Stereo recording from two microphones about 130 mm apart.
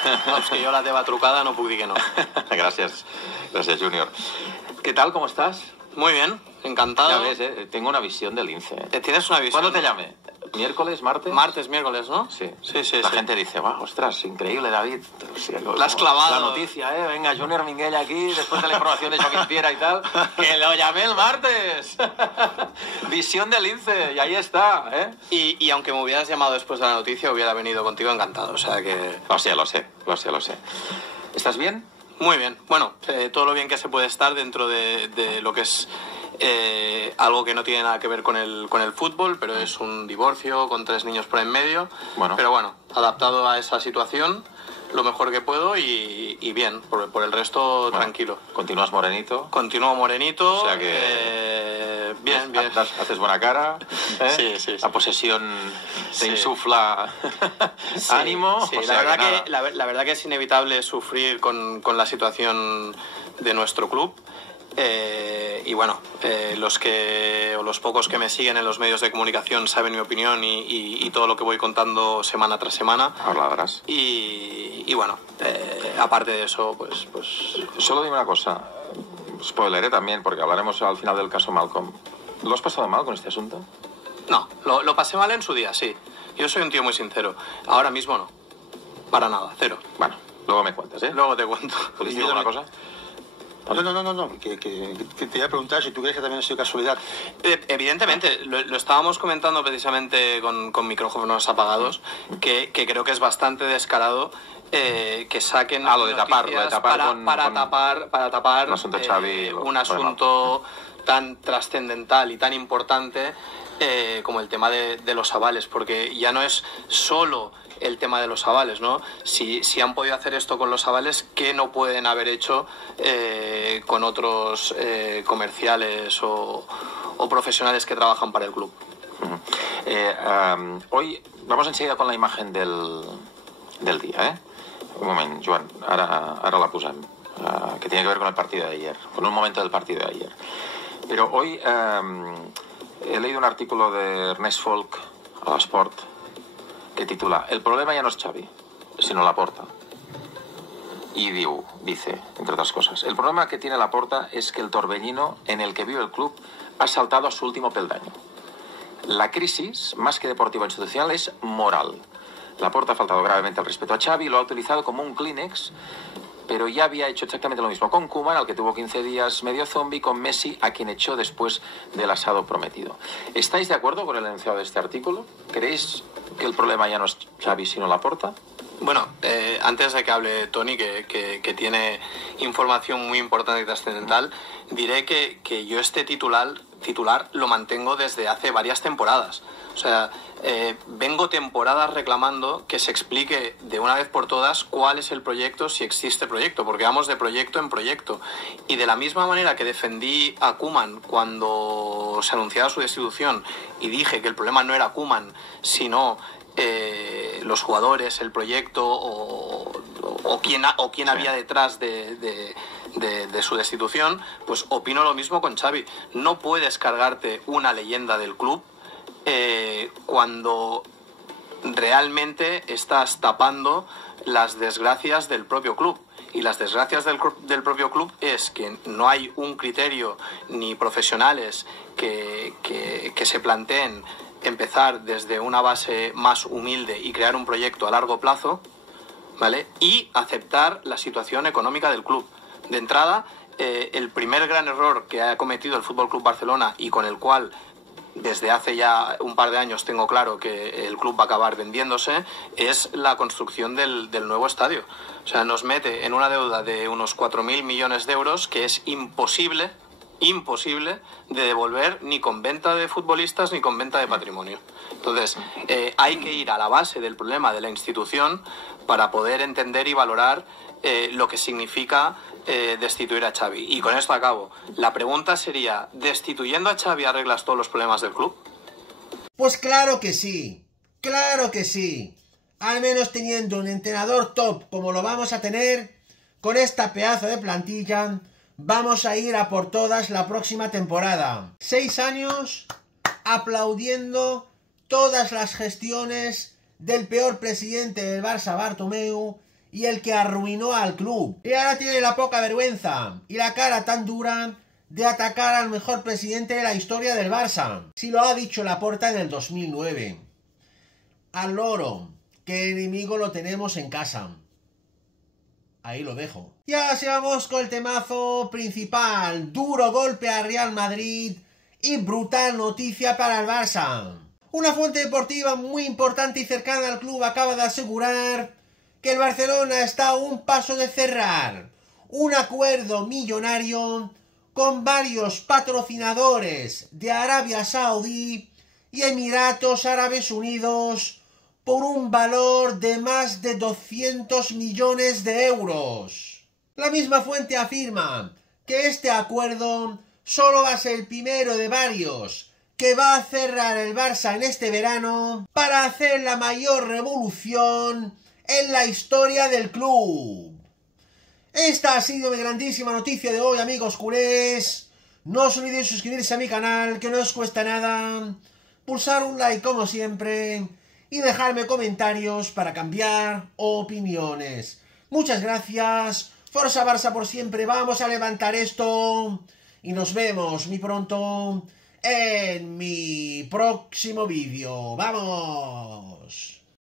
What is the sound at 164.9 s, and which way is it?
Speech, 5° right (ahead or behind).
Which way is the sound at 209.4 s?
35° left (ahead or behind).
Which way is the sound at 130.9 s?
10° right (ahead or behind).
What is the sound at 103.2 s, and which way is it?
A man's voice, 10° right (ahead or behind).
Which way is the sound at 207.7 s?
35° left (ahead or behind).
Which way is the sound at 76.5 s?
10° right (ahead or behind).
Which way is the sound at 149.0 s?
10° right (ahead or behind).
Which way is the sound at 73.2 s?
10° right (ahead or behind).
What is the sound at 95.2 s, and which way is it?
A man's voice, 40° left (ahead or behind).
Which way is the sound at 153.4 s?
10° right (ahead or behind).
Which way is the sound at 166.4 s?
40° left (ahead or behind).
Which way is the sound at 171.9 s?
35° left (ahead or behind).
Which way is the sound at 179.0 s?
10° right (ahead or behind).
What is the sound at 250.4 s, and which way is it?
A man's voice, 10° right (ahead or behind).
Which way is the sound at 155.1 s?
40° left (ahead or behind).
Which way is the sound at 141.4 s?
15° right (ahead or behind).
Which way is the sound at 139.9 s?
40° left (ahead or behind).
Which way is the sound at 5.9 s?
10° right (ahead or behind).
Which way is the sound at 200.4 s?
40° left (ahead or behind).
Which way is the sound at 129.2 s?
15° right (ahead or behind).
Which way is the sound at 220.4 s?
30° left (ahead or behind).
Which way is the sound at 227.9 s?
10° right (ahead or behind).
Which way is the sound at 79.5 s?
40° left (ahead or behind).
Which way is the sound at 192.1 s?
5° right (ahead or behind).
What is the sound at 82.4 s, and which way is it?
Speech, 40° left (ahead or behind).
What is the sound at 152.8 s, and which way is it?
Speech, 40° left (ahead or behind).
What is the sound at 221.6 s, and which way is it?
A man's voice, 10° right (ahead or behind).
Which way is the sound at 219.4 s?
10° right (ahead or behind).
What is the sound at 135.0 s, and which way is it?
Speech, 15° right (ahead or behind).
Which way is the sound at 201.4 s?
25° left (ahead or behind).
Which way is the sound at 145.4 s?
35° left (ahead or behind).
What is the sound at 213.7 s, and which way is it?
A man's voice, 10° right (ahead or behind).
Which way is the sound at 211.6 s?
10° right (ahead or behind).